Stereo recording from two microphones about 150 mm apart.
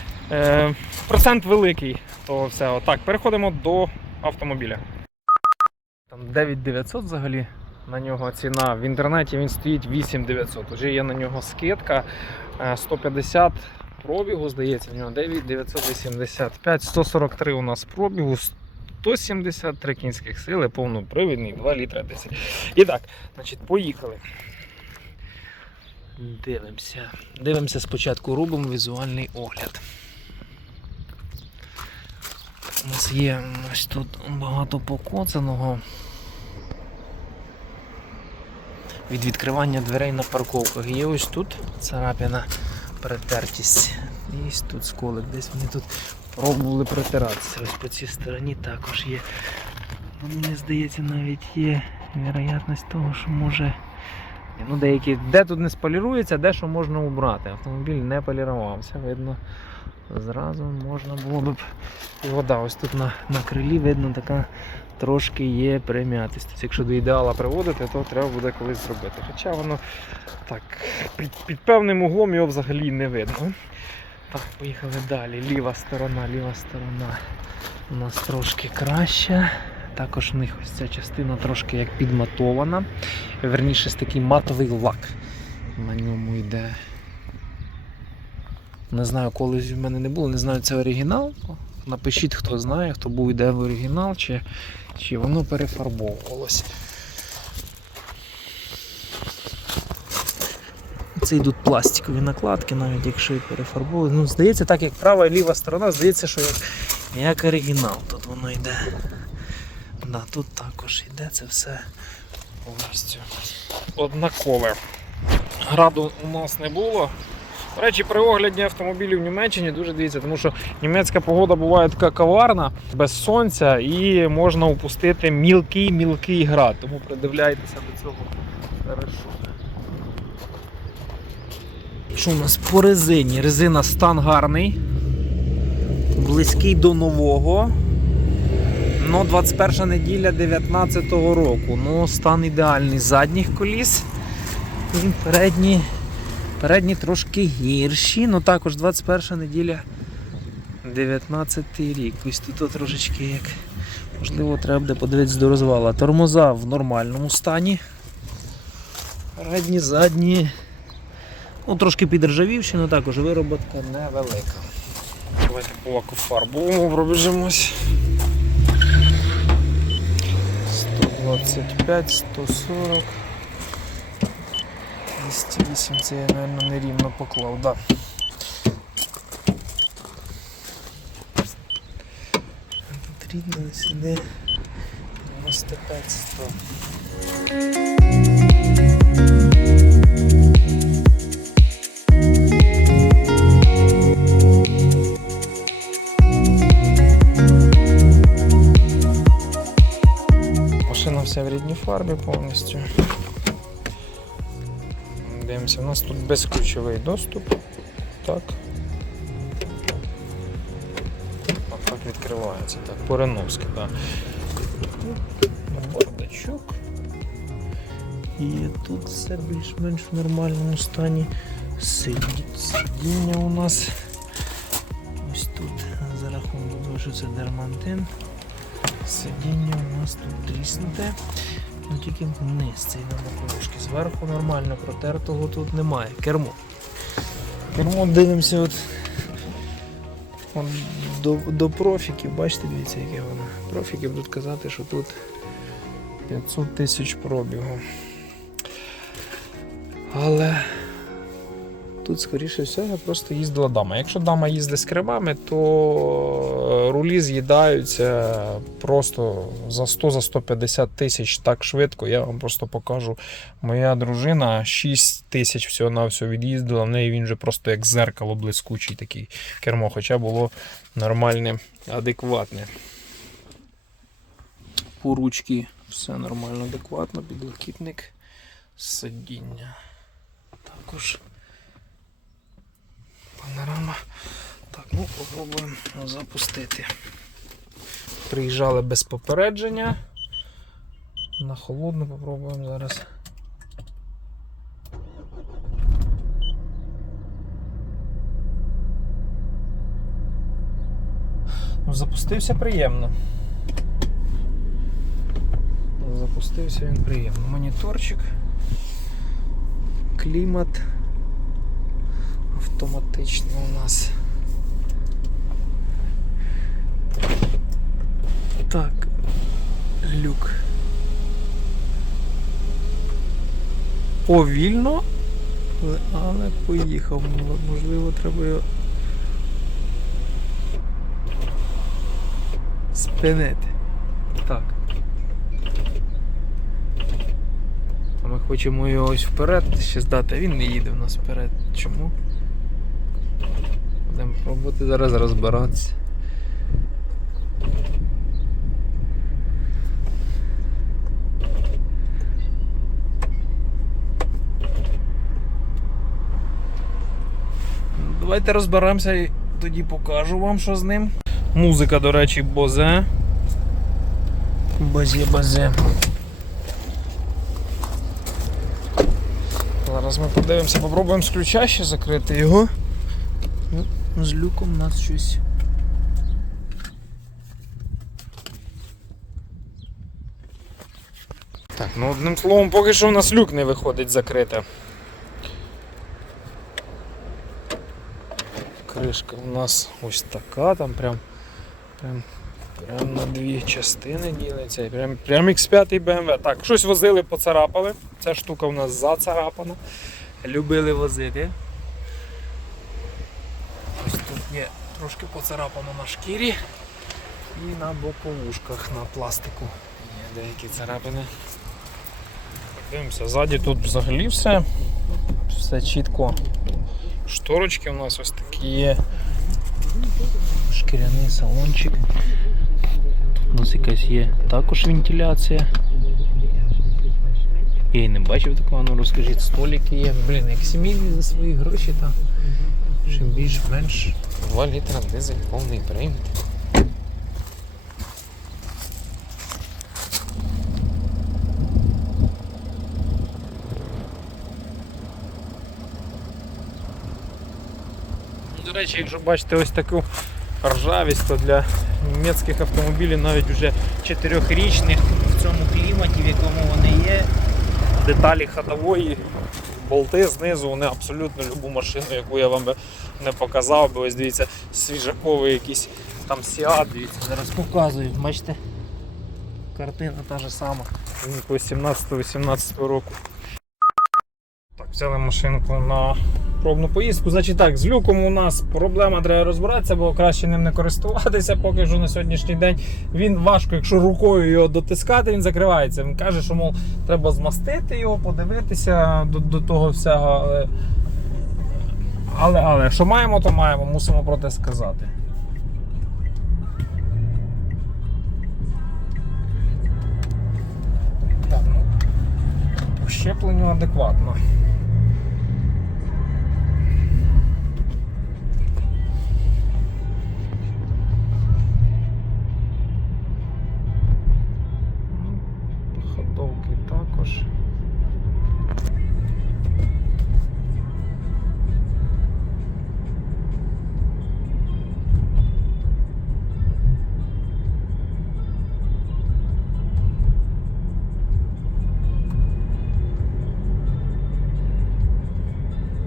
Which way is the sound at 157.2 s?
35° left (ahead or behind).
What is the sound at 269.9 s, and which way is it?
Speech, 10° left (ahead or behind).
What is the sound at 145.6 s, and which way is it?
Speech, 30° left (ahead or behind).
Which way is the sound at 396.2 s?
15° left (ahead or behind).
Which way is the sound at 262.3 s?
5° left (ahead or behind).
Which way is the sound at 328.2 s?
50° right (ahead or behind).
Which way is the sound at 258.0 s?
Centre (ahead or behind).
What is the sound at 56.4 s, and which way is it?
Speech, 20° right (ahead or behind).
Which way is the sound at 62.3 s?
25° left (ahead or behind).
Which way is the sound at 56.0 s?
5° right (ahead or behind).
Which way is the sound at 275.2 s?
45° left (ahead or behind).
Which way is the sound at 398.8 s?
20° left (ahead or behind).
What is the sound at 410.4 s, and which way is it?
Speech, 50° left (ahead or behind).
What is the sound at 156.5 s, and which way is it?
Speech, 15° left (ahead or behind).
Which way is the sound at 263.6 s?
15° left (ahead or behind).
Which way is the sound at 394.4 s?
30° left (ahead or behind).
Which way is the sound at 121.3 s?
Centre (ahead or behind).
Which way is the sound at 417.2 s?
Centre (ahead or behind).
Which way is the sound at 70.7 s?
25° left (ahead or behind).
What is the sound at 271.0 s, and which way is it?
Speech, 10° left (ahead or behind).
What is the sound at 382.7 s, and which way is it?
Speech, 35° left (ahead or behind).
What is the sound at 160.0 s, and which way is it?
Speech, 50° right (ahead or behind).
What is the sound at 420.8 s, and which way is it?
Speech, 25° left (ahead or behind).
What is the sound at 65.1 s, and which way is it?
Speech, 20° left (ahead or behind).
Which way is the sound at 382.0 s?
15° left (ahead or behind).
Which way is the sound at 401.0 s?
10° right (ahead or behind).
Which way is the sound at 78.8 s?
25° left (ahead or behind).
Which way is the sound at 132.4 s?
25° left (ahead or behind).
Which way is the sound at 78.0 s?
35° left (ahead or behind).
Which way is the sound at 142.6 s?
20° left (ahead or behind).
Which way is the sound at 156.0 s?
30° left (ahead or behind).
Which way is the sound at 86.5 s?
35° right (ahead or behind).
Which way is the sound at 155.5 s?
20° left (ahead or behind).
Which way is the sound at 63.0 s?
10° left (ahead or behind).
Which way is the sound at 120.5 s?
20° left (ahead or behind).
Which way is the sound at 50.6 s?
10° left (ahead or behind).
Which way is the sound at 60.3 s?
30° right (ahead or behind).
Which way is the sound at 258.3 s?
20° left (ahead or behind).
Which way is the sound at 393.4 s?
10° left (ahead or behind).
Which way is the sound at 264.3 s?
5° left (ahead or behind).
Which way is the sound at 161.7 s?
50° right (ahead or behind).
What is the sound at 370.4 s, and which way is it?
Speech, 20° left (ahead or behind).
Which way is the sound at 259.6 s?
35° left (ahead or behind).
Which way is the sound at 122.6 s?
15° left (ahead or behind).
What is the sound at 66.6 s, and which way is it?
Speech, 10° right (ahead or behind).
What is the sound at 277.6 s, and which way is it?
Speech, 30° left (ahead or behind).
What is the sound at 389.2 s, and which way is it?
Speech, 5° left (ahead or behind).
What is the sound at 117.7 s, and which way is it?
Speech, 5° left (ahead or behind).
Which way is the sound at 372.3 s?
20° left (ahead or behind).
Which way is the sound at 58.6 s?
30° left (ahead or behind).